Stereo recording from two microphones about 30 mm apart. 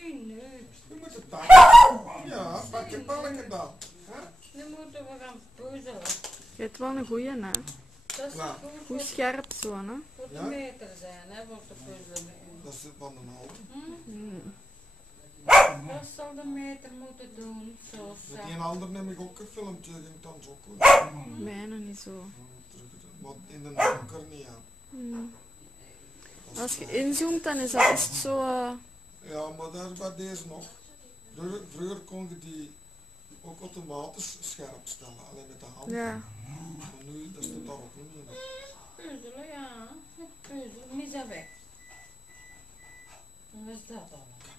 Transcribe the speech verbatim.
Du musst es backen. Ja, bakken balken dan. Nu moeten we gaan puzzelen. Je hebt wel een goeie, hè? Dat is ja. goed, goed scherp zo, hè? Voor de ja? meter zijn, hè, voor te puzzelen. Dat is van een halve. Hm? Mm. Dat zal de meter moeten doen. Zo met die ander neem ik ook een filmpje, ging dan zo goed. Mm. Mijne niet zo. Wat in de donker niet, ja. Mm. Als je inzoomt, dan is dat echt zo... Uh... Ja, maar dat is bij deze nog. Vroeger, vroeger kon je die ook automatisch scherp stellen, alleen met de hand. Ja. Maar nu, dat staat daar ook niet meer op. Puzzelen, ja. Puzzelen, niet zo weg. Wat is dat dan?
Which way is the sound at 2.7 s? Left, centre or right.
Centre.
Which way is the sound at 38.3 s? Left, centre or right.
Left.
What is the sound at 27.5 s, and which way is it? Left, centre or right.
Speech, centre.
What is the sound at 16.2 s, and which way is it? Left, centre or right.
Music, centre.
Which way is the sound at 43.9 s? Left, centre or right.
Left.